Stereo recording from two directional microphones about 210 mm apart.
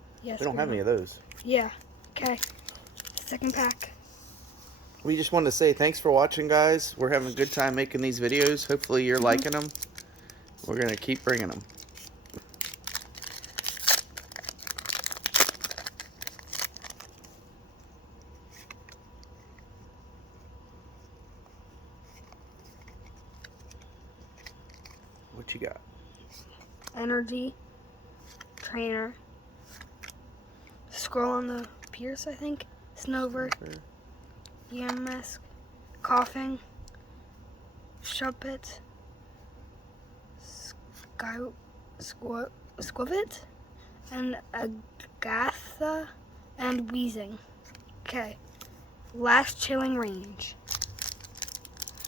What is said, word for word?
Yes. We don't have any of those. Yeah. Okay. Second pack. We just wanted to say thanks for watching, guys. We're having a good time making these videos. Hopefully you're mm-hmm. liking them. We're going to keep bringing them. What you got? Energy. Trainer. Scroll on the Pierce, I think. Snover. E M S. Coughing. Shuppet. Sky. Squ Squivit. And Agatha. And Wheezing. Okay. Last Chilling Range.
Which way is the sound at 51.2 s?
20° left (ahead or behind).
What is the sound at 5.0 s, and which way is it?
Speech, 15° right (ahead or behind).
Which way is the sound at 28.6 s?
10° left (ahead or behind).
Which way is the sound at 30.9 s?
5° left (ahead or behind).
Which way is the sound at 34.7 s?
Centre (ahead or behind).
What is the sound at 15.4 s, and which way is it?
Scissors, 5° left (ahead or behind).